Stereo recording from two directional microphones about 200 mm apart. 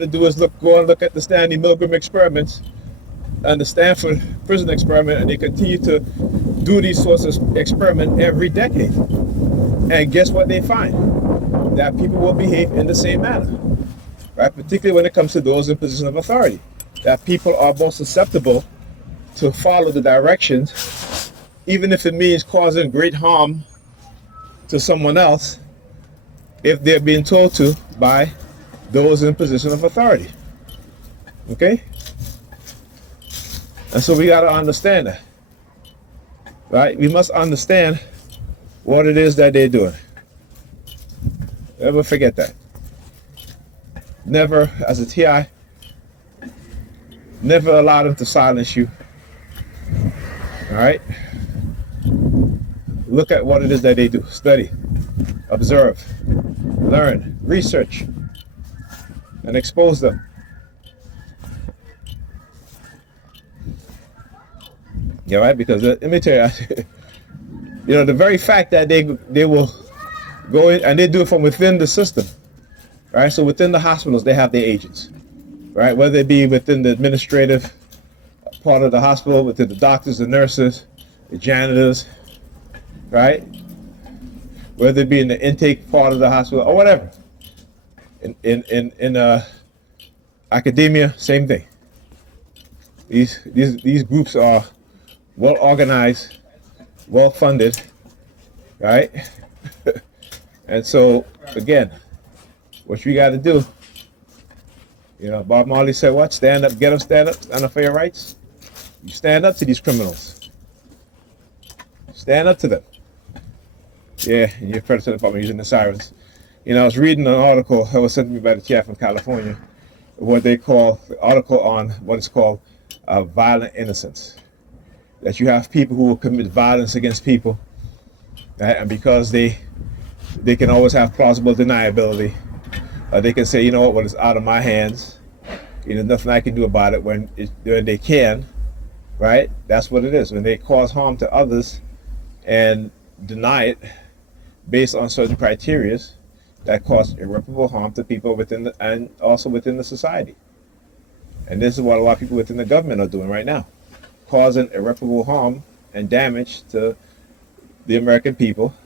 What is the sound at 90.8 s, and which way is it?
Speech, 60° right (ahead or behind).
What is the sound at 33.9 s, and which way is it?
Speech, 65° right (ahead or behind).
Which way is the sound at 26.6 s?
65° right (ahead or behind).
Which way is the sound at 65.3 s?
60° right (ahead or behind).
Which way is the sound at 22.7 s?
60° right (ahead or behind).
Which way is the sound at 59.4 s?
55° right (ahead or behind).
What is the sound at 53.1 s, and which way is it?
Speech, 65° right (ahead or behind).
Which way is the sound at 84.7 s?
65° right (ahead or behind).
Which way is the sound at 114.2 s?
60° right (ahead or behind).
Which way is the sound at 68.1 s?
60° right (ahead or behind).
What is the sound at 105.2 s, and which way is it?
Speech, 60° right (ahead or behind).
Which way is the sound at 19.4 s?
65° right (ahead or behind).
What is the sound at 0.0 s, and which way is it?
Speech, 60° right (ahead or behind).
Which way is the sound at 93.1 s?
60° right (ahead or behind).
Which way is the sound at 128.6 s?
60° right (ahead or behind).